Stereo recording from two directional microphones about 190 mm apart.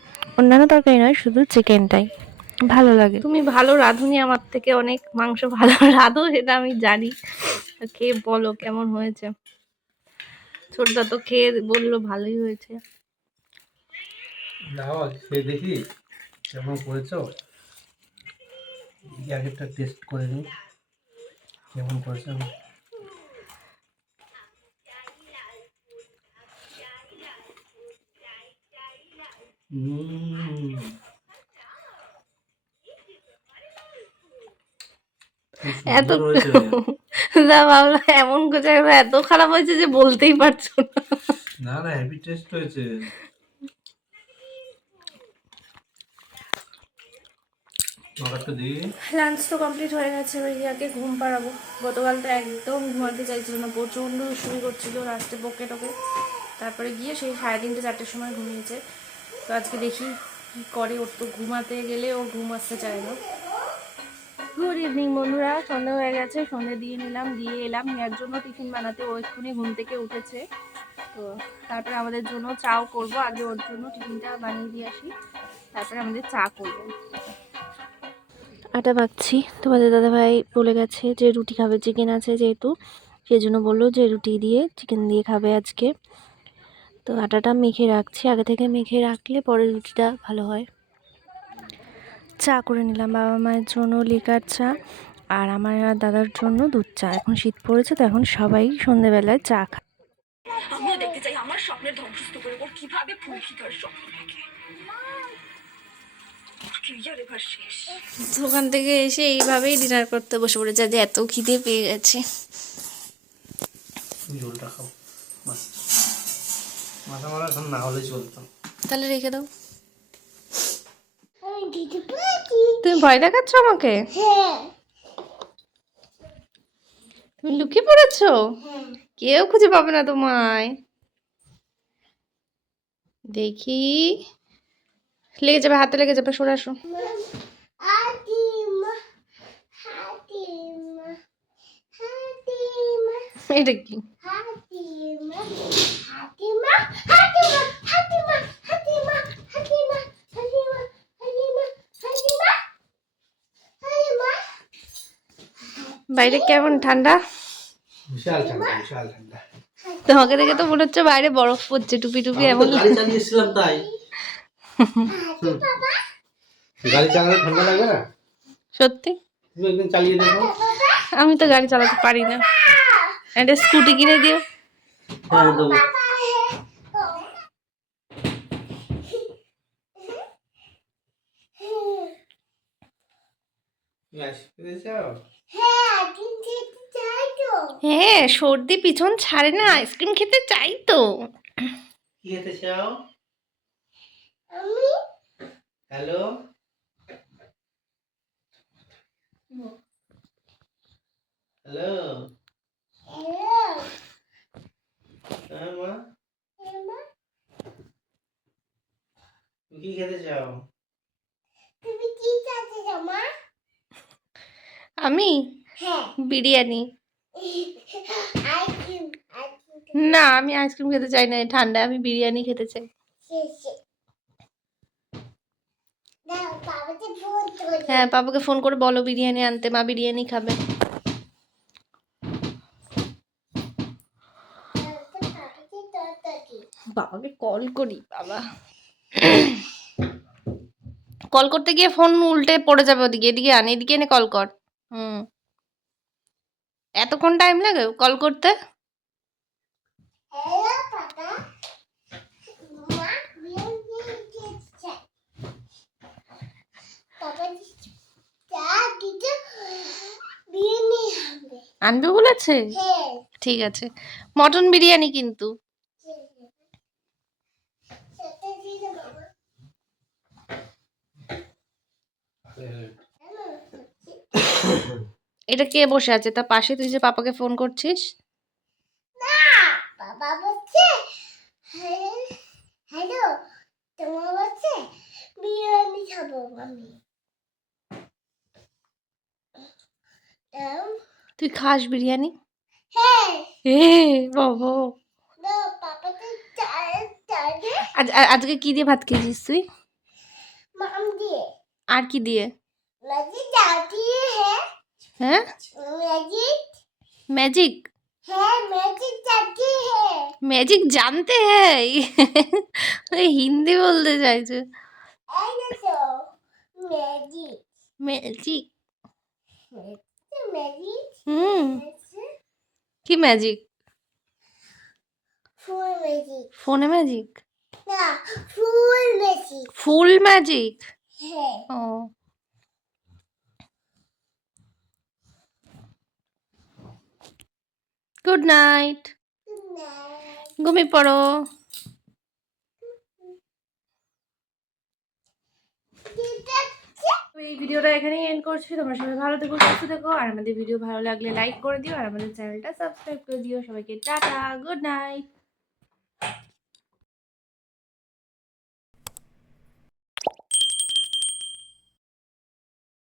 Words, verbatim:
অন্যান্য তরকারি নয়, শুধু চিকেনটাই ভালো লাগে। তুমি ভালো রাঁধুনি, আমার থেকে অনেক মাংস ভালো রাঁধো, সেটা আমি জানি। খেয়ে বলো কেমন হয়েছে। ছোটদা তো খেয়ে বললো ভালোই হয়েছে। খেয়ে দেখি কেমন করেছো, একটা টেস্ট করে নিই কেমন করেছে। এত ভাবলো এমন কোথায় এত খারাপ হয়েছে যে বলতেই পারছো না। না হেভি টেস্ট হয়েছে। লাঞ্চ তো কমপ্লিট হয়ে গেছে, রিয়াকে ঘুম পাড়াবো। গতকাল তো একদম ঘুমাতে চাইছিল না, প্রচণ্ড শুরু করছিল রাস্তে বকে টকে, তারপরে গিয়ে সেই সাড়ে তিনটে চারটের সময় ঘুমিয়েছে। তো আজকে দেখি কী করে, ওর তো ঘুমাতে গেলে ও ঘুম আসতে চায় না। গুড ইভিনিং বন্ধুরা, সন্ধ্যা হয়ে গেছে, সন্ধ্যে দিয়ে নিলাম, দিয়ে এলাম ইয়ার জন্য টিফিন বানাতে। ও এক্ষুনি ঘুম থেকে উঠেছে, তো তারপরে আমাদের জন্য চাও করব। আগে ওর জন্য টিফিনটা বানিয়ে দিয়ে আসি, তারপরে আমাদের চা করব। আটা মাখছি, তোমাদের দাদাভাই বলে গেছে যে রুটি খাবে, চিকেন আছে যেহেতু সেই জন্য বললো যে রুটি দিয়ে চিকেন দিয়ে খাবে আজকে। তো আটাটা মেখে রাখছি, আগে থেকে মেখে রাখলে পরে রুটিটা ভালো হয়। চা করে নিলাম, বাবা মায়ের জন্য লিকার চা আর আমার দাদার জন্য দুধ চা। এখন শীত পড়েছে তো এখন সবাই সন্ধ্যেবেলায় চা খায়। আমিও দেখতে চাই আমার স্বপ্নের ধ্বংসস্তূপের উপর কিভাবে ফুল ফিকার স্বপ্ন দেখে। দোকান থেকে এসে এইভাবেই ডিনার করতে বসে পড়েছে, যে এত খিদে পেয়ে গেছে। তাহলে রেখে দাও। তুমি ভয় দেখাচ্ছ আমাকে? তুমি লুকিয়ে পড়েছো, কেউ খুঁজে পাবে না তোমায়। দেখি লেগে যাবে, হাতে লেগে যাবে, সরে আসো। এটা কি? বাইরে কেমন ঠান্ডা? বিশাল ঠান্ডা, বিশাল ঠান্ডা। তোমাকে দেখে তো মনে হচ্ছে বাইরে বরফ পড়ছে, টুপি টুপি এমন। গাড়ি চালিয়েছিলাম তাই। গাড়ি চালালে ঠান্ডা লাগবে না? সত্যি? তুমি একদিন চালিয়ে দেখো। আমি তো গাড়ি চালাতে পারি না, একটা স্কুটি কিনে দিও। হ্যাঁ দেবো। হ্যাঁ সর্দি পিছন ছাড়ে না, আইসক্রিম খেতে চাই তো। কি খেতে চাও? হ্যালো হ্যালো হ্যাঁ মা তুমি কি খেতে চাও? তুমি কি খেতে চাও মা? আমি হ্যাঁ বিরিয়ানি। আইসক্রিম না আমি আইসক্রিম খেতে চাই না, ঠান্ডা, আমি বিরিয়ানি খেতে চাই। হ্যাঁ পাপাকে ফোন করে বলো বিরিয়ানি আনতে, মা বিরিয়ানি খাবে। বাবাকে কল করি, বাবা কল করতে গিয়ে ফোন উল্টে পড়ে যাবে ওদিকে, এদিকে আন, এদিকে এনে কল কর। হুম এতক্ষণ টাইম লাগে কল করতে? আনবে বলেছে? ঠিক আছে, মটন বিরিয়ানি কিন্তু। এটা কে বসে আছে তার পাশে? তুই যে পাপাকে ফোন করছিস? না বাবা বলছে হ্যালো, তোমার বলছে বিরিয়ানি খাবো আমি। তুই খাস বিরিয়ানি? হ্যাঁ এ বাবা না পাপাকে আজ আজকে কি দিয়ে ভাত খেয়েছিস তুই? মাম দিয়ে। আর কি দিয়ে? ম্যাজিক দিয়ে। হ্যাঁ मैजिक मैजिक है, मैजिक जानती है, मैजिक जानते हैं हिंदी बोलते चाइछे। मैजिक मैजिक मैजिक हम्म की magic? Full magic. Phone magic ना फुल मैजिक। फुल मैजिक है ओ গুড নাইট। ঘুমিয়ে পড়ো। এই ভিডিওটা এখানেই এন্ড করছি। তোমরা সবাই ভালো থেকো, সুস্থ থেকো, আর আমাদের ভিডিও ভালো লাগলে লাইক করে দিও, আর আমাদের চ্যানেলটা সাবস্ক্রাইব করে দিও। সবাইকে টাটা, গুড নাইট।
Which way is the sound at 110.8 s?
15° left (ahead or behind).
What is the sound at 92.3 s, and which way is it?
A woman's voice, 65° right (ahead or behind).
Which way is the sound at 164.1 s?
5° left (ahead or behind).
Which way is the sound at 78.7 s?
20° right (ahead or behind).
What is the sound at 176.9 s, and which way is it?
Babbling, 40° right (ahead or behind).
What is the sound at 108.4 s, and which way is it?
Speech, 5° right (ahead or behind).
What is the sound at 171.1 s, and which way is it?
A woman's voice, 15° left (ahead or behind).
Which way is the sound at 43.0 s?
10° right (ahead or behind).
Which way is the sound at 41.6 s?
Centre (ahead or behind).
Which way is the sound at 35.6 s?
15° right (ahead or behind).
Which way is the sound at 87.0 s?
25° right (ahead or behind).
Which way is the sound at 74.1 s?
15° left (ahead or behind).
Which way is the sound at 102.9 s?
60° left (ahead or behind).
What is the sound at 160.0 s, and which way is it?
A woman's voice, 5° left (ahead or behind).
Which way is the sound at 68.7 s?
10° left (ahead or behind).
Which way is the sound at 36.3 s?
15° right (ahead or behind).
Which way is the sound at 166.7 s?
45° right (ahead or behind).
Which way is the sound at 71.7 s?
10° left (ahead or behind).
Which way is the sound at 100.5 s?
45° left (ahead or behind).